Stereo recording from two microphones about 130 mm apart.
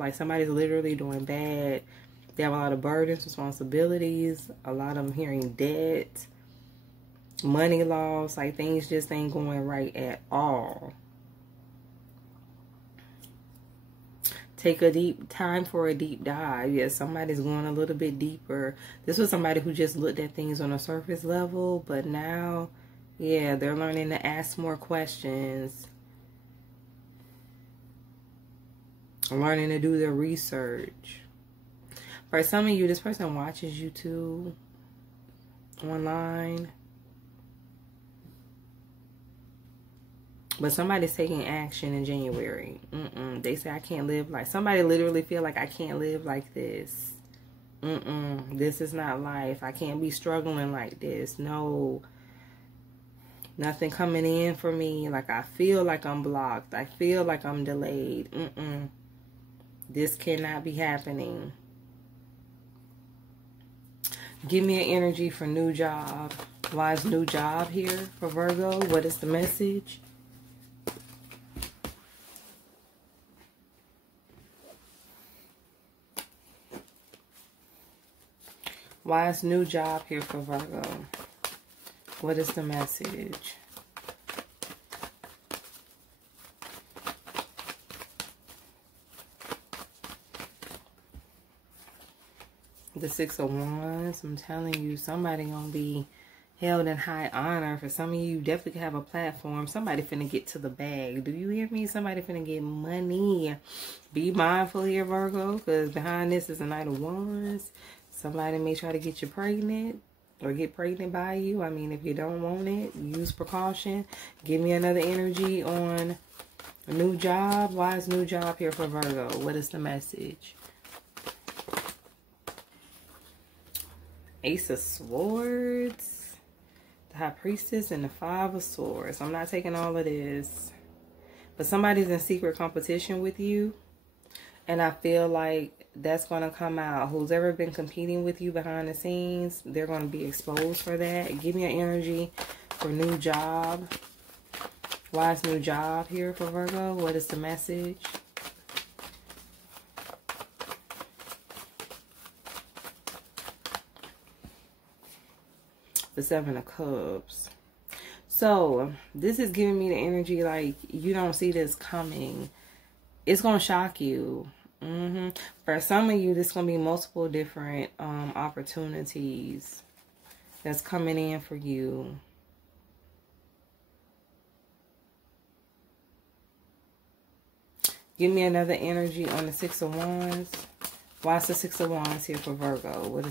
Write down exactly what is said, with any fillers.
Like somebody's literally doing bad. They have a lot of burdens, responsibilities, a lot of them hearing debt, money loss. Like things just ain't going right at all. Take a deep time for a deep dive. Yeah, somebody's going a little bit deeper. This was somebody who just looked at things on a surface level, but now, yeah, they're learning to ask more questions. Learning to do their research. For some of you, this person watches you too online. But somebody's taking action in January. Mm-mm. They say, I can't live like... Somebody literally feel like I can't live like this. Mm-mm. This is not life. I can't be struggling like this. No. Nothing coming in for me. Like, I feel like I'm blocked. I feel like I'm delayed. Mm-mm. This cannot be happening. Give me an energy for new job. Why is new job here for Virgo? What is the message? Why is new job here for Virgo? What is the message? The Six of Wands. I'm telling you, somebody gonna be held in high honor. For some of you, you definitely have a platform. Somebody finna get to the bag. Do you hear me? Somebody finna get money. Be mindful here, Virgo, because behind this is a Knight of Wands. Somebody may try to get you pregnant or get pregnant by you. I mean, if you don't want it, use precaution. Give me another energy on a new job. Why is new job here for Virgo? What is the message? Ace of Swords, the High Priestess, and the Five of Swords. I'm not taking all of this. But somebody's in secret competition with you. And I feel like that's going to come out. Who's ever been competing with you behind the scenes, they're going to be exposed for that. Give me an energy for new job. Why is new job here for Virgo? What is the message? The Seven of Cups. So this is giving me the energy like you don't see this coming. It's going to shock you. Mm-hmm. For some of you, there's going to be multiple different um, opportunities that's coming in for you. Give me another energy on the Six of Wands. Why is the Six of Wands here for Virgo? What is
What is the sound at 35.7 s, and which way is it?
Speech, 15° right (ahead or behind).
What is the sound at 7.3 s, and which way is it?
Speech, 15° right (ahead or behind).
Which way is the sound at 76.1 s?
50° left (ahead or behind).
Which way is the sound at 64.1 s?
10° right (ahead or behind).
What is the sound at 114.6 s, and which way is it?
Speech, 10° right (ahead or behind).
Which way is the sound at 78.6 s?
10° right (ahead or behind).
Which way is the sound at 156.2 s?
10° right (ahead or behind).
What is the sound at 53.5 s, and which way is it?
Speech, 15° right (ahead or behind).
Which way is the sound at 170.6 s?
10° right (ahead or behind).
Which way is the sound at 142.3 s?
5° left (ahead or behind).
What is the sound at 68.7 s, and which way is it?
Speech, centre (ahead or behind).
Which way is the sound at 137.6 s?
10° right (ahead or behind).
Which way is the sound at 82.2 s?
10° right (ahead or behind).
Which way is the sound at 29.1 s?
15° right (ahead or behind).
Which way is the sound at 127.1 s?
5° right (ahead or behind).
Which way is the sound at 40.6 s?
15° right (ahead or behind).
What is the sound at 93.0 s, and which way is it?
Speech, 10° right (ahead or behind).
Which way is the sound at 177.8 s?
10° right (ahead or behind).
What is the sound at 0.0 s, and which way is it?
Speech, 15° right (ahead or behind).